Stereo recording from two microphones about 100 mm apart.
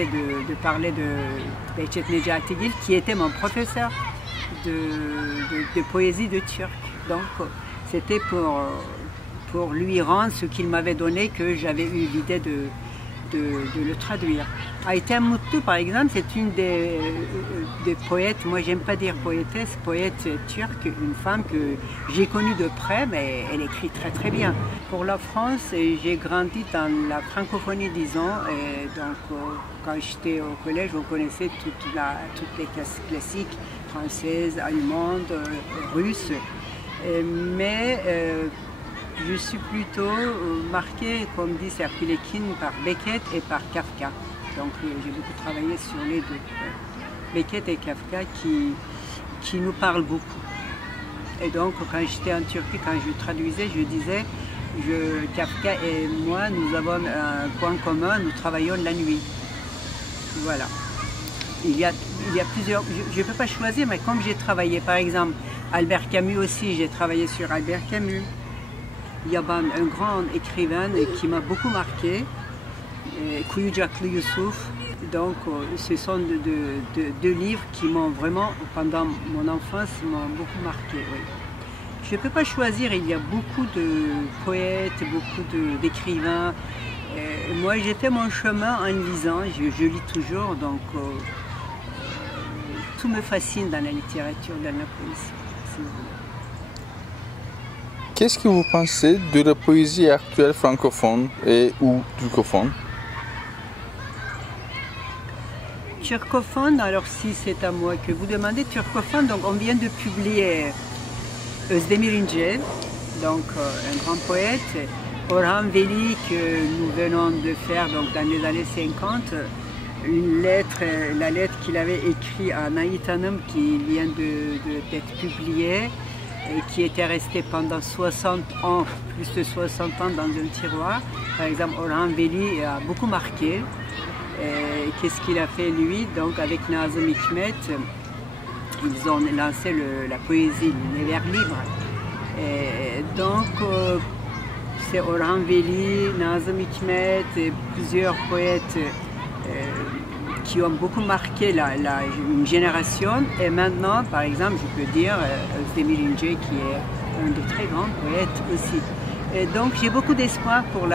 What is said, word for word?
De, de parler de Behçet Necatigil, qui était mon professeur de, de, de poésie de turc. Donc c'était pour, pour lui rendre ce qu'il m'avait donné que j'avais eu l'idée de, de, de le traduire. Ayten Mutlu, par exemple, c'est une des, des poètes, moi j'aime pas dire poétesse, poète turque, une femme que j'ai connue de près, mais elle écrit très très bien. Pour la France, j'ai grandi dans la francophonie, disons, et donc quand j'étais au collège, on connaissait toute la, toutes les classiques françaises, allemandes, russes, mais euh, je suis plutôt marquée, comme dit Serpilekine, par Beckett et par Kafka. Donc j'ai beaucoup travaillé sur les deux, Beckett et Kafka, qui, qui nous parlent beaucoup. Et donc quand j'étais en Turquie, quand je traduisais, je disais, je, Kafka et moi, nous avons un point commun, nous travaillons la nuit. Voilà. Il y a, il y a plusieurs, je ne peux pas choisir, mais comme j'ai travaillé, par exemple, Albert Camus aussi, j'ai travaillé sur Albert Camus. Il y a un, un grand écrivain qui m'a beaucoup marqué, Kuyucaklı Yusuf. Donc ce sont deux de, de, de livres qui m'ont vraiment, pendant mon enfance, m'ont beaucoup marqué. Oui. Je ne peux pas choisir, il y a beaucoup de poètes, beaucoup d'écrivains. Moi j'ai fait mon chemin en lisant, je, je lis toujours, donc euh, tout me fascine dans la littérature, dans la poésie, si vous voulez. Qu'est-ce que vous pensez de la poésie actuelle francophone et ou turcophone? Turcophone, alors si c'est à moi que vous demandez, turcophone, donc on vient de publier Özdemir İnce, donc euh, un grand poète, Orhan Veli que nous venons de faire donc, dans les années cinquante, une lettre, la lettre qu'il avait écrite à Nahit Hanım qui vient d'être publiée et qui était restée pendant soixante ans, plus de soixante ans dans un tiroir. Par exemple, Orhan Veli a beaucoup marqué. Qu'est-ce qu'il a fait lui? Donc avec Nazım Hikmet, ils ont lancé le, la poésie, l'univers libre. Et donc euh, c'est Orhan Veli, Nazım Hikmet et plusieurs poètes euh, qui ont beaucoup marqué la, la, une génération. Et maintenant, par exemple, je peux dire Özdemir İnce qui est un des très grands poètes aussi. Et donc j'ai beaucoup d'espoir pour la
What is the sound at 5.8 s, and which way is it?
Speech, 15° left (ahead or behind).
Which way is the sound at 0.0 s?
15° left (ahead or behind).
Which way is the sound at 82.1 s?
10° left (ahead or behind).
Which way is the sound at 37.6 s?
10° left (ahead or behind).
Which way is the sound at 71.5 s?
25° left (ahead or behind).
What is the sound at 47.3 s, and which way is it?
Speech, 10° left (ahead or behind).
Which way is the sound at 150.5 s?
10° left (ahead or behind).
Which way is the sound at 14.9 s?
15° left (ahead or behind).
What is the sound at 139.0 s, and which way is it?
Speech, 10° left (ahead or behind).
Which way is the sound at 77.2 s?
10° left (ahead or behind).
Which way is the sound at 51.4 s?
10° left (ahead or behind).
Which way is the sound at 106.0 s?
10° left (ahead or behind).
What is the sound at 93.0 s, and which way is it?
Speech, 10° left (ahead or behind).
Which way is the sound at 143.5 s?
30° left (ahead or behind).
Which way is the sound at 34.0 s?
10° left (ahead or behind).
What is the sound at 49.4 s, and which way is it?
Speech, 10° left (ahead or behind).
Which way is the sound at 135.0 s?
10° left (ahead or behind).